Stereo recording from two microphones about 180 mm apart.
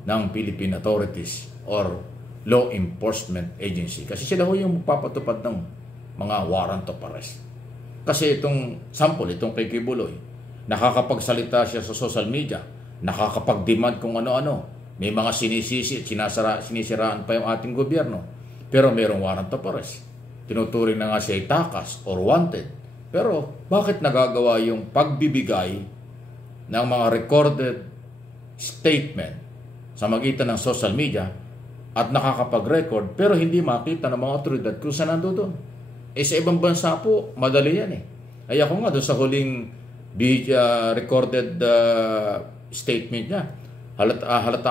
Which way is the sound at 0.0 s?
10° left (ahead or behind).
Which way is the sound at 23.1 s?
10° left (ahead or behind).